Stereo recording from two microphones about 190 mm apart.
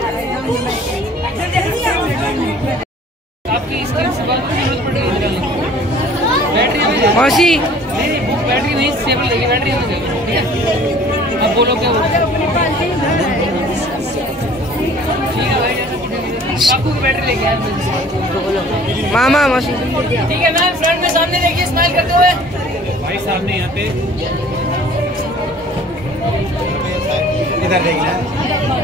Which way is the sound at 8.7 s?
60° right (ahead or behind).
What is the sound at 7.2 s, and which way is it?
Speech, centre (ahead or behind).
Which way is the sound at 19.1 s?
Centre (ahead or behind).